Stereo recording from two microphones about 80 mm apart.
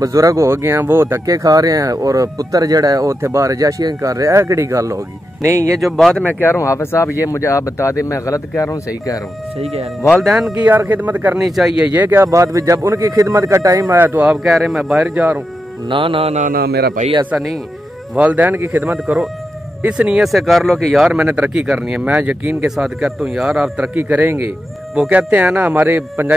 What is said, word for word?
बुजुर्ग हो गए हैं, वो धक्के खा रहे हैं और पुत्र जड़ा है वो बाहर जाशियां कर रहे हैं, कड़ी गल होगी? नहीं, ये जो बात मैं कह रहा हूँ हाफिज साहब, ये मुझे आप बता दें मैं गलत कह रहा हूँ सही कह रहा हूँ? सही कह रहे हैं। वालिदैन की यार खिदमत करनी चाहिए, ये क्या बात भी, जब उनकी खिदमत का टाइम आया तो आप कह रहे हैं मैं बाहर जा रहा हूँ? ना ना ना ना मेरा भाई ऐसा नहीं, वालिदैन की खिदमत करो, इस नीयत से कर लो कि यार मैंने तरक्की करनी है। मैं यकीन के साथ कहता हूँ यार आप तरक्की करेंगे। वो कहते हैं ना हमारे पंजाबी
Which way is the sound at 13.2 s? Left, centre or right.
Right.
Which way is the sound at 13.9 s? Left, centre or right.
Right.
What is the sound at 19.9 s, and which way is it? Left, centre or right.
Speech, centre.